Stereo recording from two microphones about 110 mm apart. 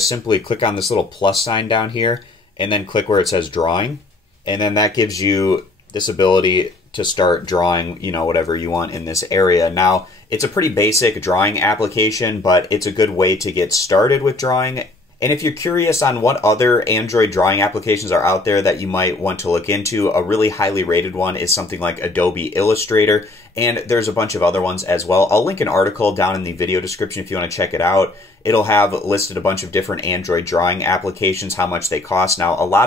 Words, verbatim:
simply click on this little plus sign down here and then click where it says drawing. And then that gives you this ability to start drawing, you know, whatever you want in this area. Now, it's a pretty basic drawing application, but it's a good way to get started with drawing. And if you're curious on what other Android drawing applications are out there that you might want to look into, a really highly rated one is something like Adobe Illustrator, and there's a bunch of other ones as well. I'll link an article down in the video description if you want to check it out. It'll have listed a bunch of different Android drawing applications, how much they cost. Now, a lot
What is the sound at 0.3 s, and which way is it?
Speech, 50° left (ahead or behind).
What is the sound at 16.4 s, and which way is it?
Speech, 30° left (ahead or behind).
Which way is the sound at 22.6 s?
25° left (ahead or behind).